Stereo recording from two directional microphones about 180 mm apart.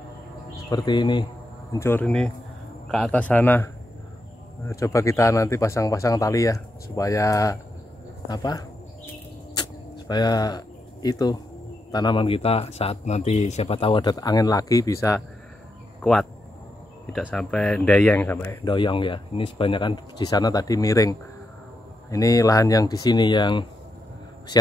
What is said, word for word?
seperti ini, incur ini ke atas sana. Coba kita nanti pasang-pasang tali ya, supaya apa? Supaya itu tanaman kita saat nanti siapa tahu ada angin lagi bisa kuat, tidak sampai dayang sampai doyong ya. Ini sebanyak kan di sana tadi miring. Ini lahan yang di sini yang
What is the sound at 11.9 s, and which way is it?
Speech, 25° left (ahead or behind).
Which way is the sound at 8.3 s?
20° left (ahead or behind).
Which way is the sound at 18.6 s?
25° left (ahead or behind).